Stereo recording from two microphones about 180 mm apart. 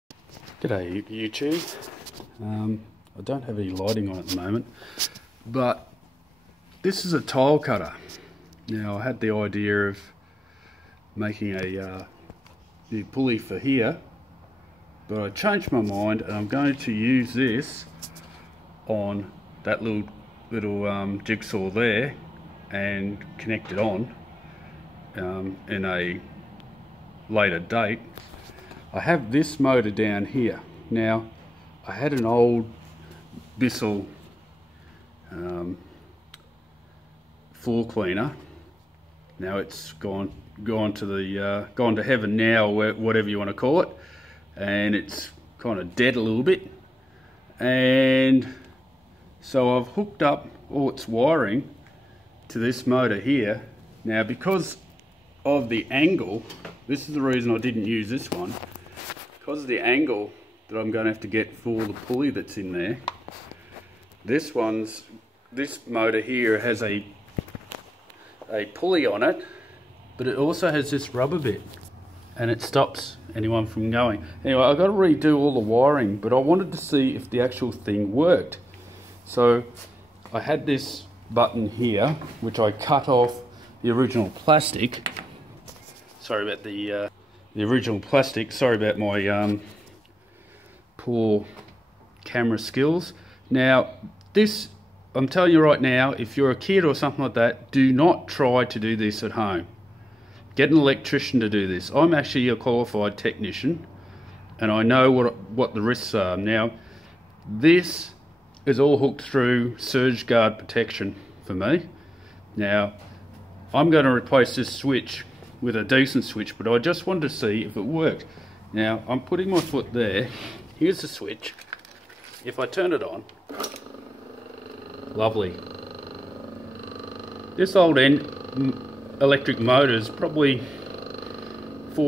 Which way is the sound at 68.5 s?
10° right (ahead or behind).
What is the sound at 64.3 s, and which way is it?
Speech, 5° right (ahead or behind).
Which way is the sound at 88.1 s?
Centre (ahead or behind).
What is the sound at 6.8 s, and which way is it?
Speech, centre (ahead or behind).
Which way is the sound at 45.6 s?
Centre (ahead or behind).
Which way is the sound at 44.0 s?
Centre (ahead or behind).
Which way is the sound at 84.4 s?
30° right (ahead or behind).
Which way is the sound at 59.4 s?
15° right (ahead or behind).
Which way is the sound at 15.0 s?
15° right (ahead or behind).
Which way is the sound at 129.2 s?
Centre (ahead or behind).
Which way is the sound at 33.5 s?
5° right (ahead or behind).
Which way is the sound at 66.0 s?
10° right (ahead or behind).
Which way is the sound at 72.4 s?
Centre (ahead or behind).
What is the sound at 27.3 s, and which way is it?
Speech, 5° right (ahead or behind).